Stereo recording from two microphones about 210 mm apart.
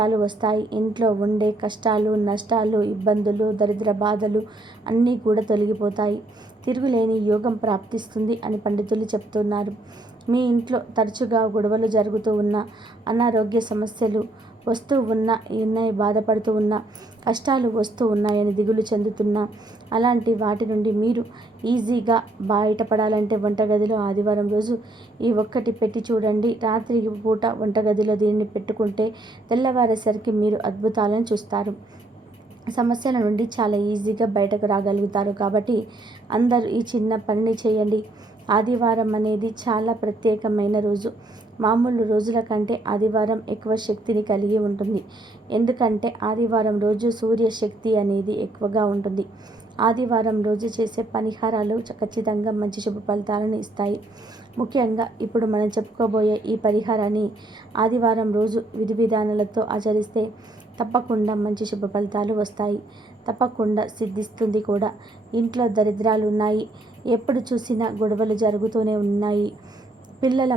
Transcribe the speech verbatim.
కష్టాలు వస్తాయి. ఇంట్లో ఉండే కష్టాలు, నష్టాలు, ఇబ్బందులు, దరిద్ర బాధలు అన్నీ కూడా తొలగిపోతాయి. తిరుగులేని యోగం ప్రాప్తిస్తుంది అని పండితులు చెప్తున్నారు. మీ ఇంట్లో తరచుగా గొడవలు జరుగుతూ ఉన్న, అనారోగ్య సమస్యలు వస్తూ ఉన్నా, ఎన్నై బాధపడుతూ ఉన్నా, కష్టాలు వస్తూ ఉన్నాయని దిగులు చెందుతున్నా, అలాంటి వాటి నుండి మీరు ఈజీగా బయటపడాలంటే వంటగదిలో ఆదివారం రోజు ఈ ఒక్కటి పెట్టి చూడండి. రాత్రి పూట వంటగదిలో దీన్ని పెట్టుకుంటే తెల్లవారేసరికి మీరు అద్భుతాలను చూస్తారు. సమస్యల నుండి చాలా ఈజీగా బయటకు రాగలుగుతారు. కాబట్టి అందరూ ఈ చిన్న పనిని చేయండి. ఆదివారం అనేది చాలా ప్రత్యేకమైన రోజు. మామూలు రోజుల కంటే ఆదివారం ఎక్కువ శక్తిని కలిగి ఉంటుంది. ఎందుకంటే ఆదివారం రోజు సూర్య శక్తి అనేది ఎక్కువగా ఉంటుంది. ఆదివారం రోజు చేసే పరిహారాలు ఖచ్చితంగా మంచి శుభ ఫలితాలను ఇస్తాయి. ముఖ్యంగా ఇప్పుడు మనం చెప్పుకోబోయే ఈ పరిహారాన్ని ఆదివారం రోజు విధి విధానాలతో ఆచరిస్తే తప్పకుండా మంచి శుభ ఫలితాలు వస్తాయి. తప్పకుండా సిద్ధిస్తుంది కూడా. ఇంట్లో దరిద్రాలు ఉన్నాయి, ఎప్పుడు చూసినా గొడవలు జరుగుతూనే ఉన్నాయి, పిల్లల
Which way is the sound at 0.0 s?
20° right (ahead or behind).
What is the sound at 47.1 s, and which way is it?
A woman's voice, 20° right (ahead or behind).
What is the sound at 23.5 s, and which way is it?
A woman's voice, 20° right (ahead or behind).